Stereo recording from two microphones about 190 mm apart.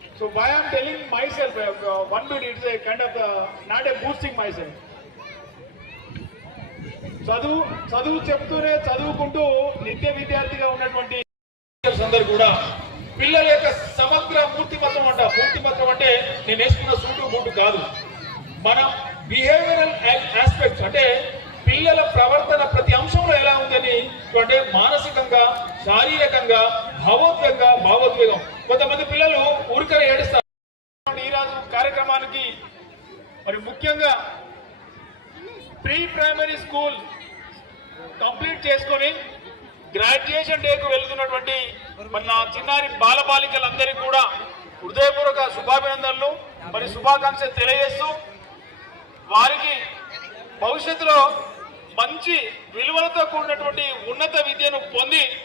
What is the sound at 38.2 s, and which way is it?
A man's voice, 75° right (ahead or behind).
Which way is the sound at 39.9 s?
55° right (ahead or behind).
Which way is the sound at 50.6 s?
25° right (ahead or behind).